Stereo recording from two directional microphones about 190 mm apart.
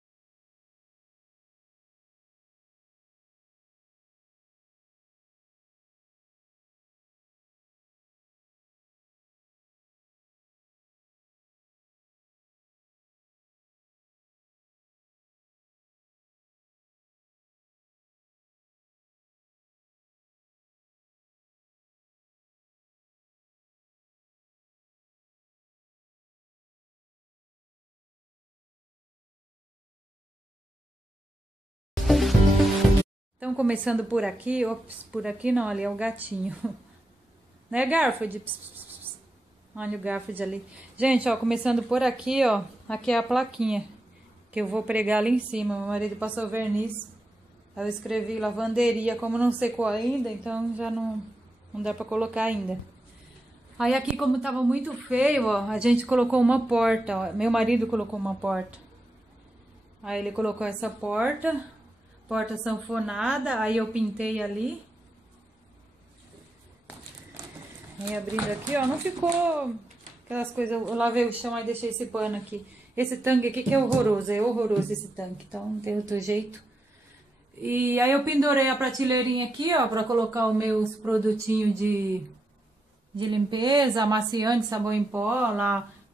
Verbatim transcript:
Então, começando por aqui, ops, por aqui não, ali é o gatinho. Né, Garfield? Pss, pss, pss. Olha o Garfield ali. Gente, ó, começando por aqui, ó, aqui é a plaquinha que eu vou pregar ali em cima. Meu marido passou verniz, eu escrevi lavanderia, como não secou ainda, então já não, não dá pra colocar ainda. Aí aqui, como tava muito feio, ó, a gente colocou uma porta, ó, meu marido colocou uma porta. Aí ele colocou essa porta... Porta sanfonada, aí eu pintei ali. Aí abrindo aqui, ó, não ficou aquelas coisas, eu lavei o chão, aí deixei esse pano aqui. Esse tanque aqui que é horroroso, é horroroso esse tanque, então não tem outro jeito. E aí eu pendurei a prateleirinha aqui, ó, pra colocar os meus produtinhos de, de limpeza, amaciante, sabão em pó, lá,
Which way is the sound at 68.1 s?
10° right (ahead or behind).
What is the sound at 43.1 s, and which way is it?
A woman's voice, centre (ahead or behind).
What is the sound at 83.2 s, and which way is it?
Speech, 25° right (ahead or behind).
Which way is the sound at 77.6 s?
10° right (ahead or behind).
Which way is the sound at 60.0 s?
5° right (ahead or behind).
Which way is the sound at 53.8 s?
Centre (ahead or behind).